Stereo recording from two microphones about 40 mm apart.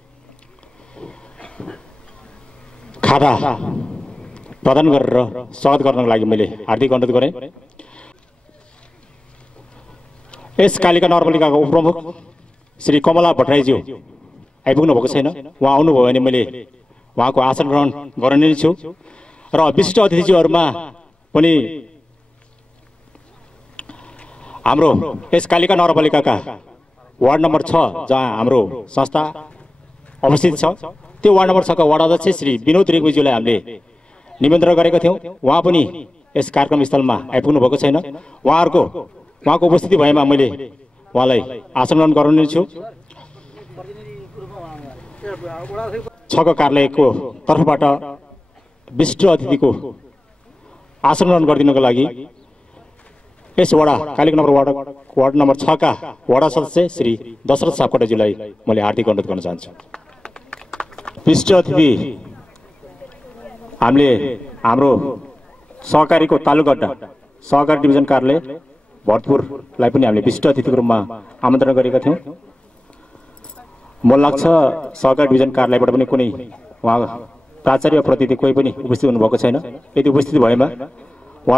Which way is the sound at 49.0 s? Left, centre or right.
Left.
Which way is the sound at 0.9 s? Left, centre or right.
Left.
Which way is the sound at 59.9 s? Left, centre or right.
Centre.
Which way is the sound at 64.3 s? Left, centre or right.
Left.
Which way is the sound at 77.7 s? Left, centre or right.
Centre.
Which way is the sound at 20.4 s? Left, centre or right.
Left.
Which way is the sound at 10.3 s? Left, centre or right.
Left.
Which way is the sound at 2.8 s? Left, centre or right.
Left.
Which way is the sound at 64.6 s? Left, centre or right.
Centre.